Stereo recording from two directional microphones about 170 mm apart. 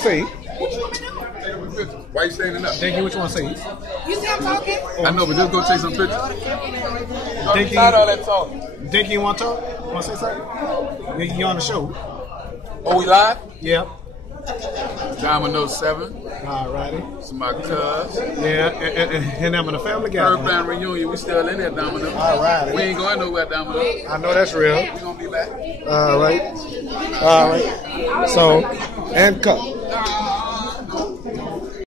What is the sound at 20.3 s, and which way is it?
A man's voice, 10° right (ahead or behind).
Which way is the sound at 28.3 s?
10° left (ahead or behind).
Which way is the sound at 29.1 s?
20° right (ahead or behind).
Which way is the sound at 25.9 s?
25° left (ahead or behind).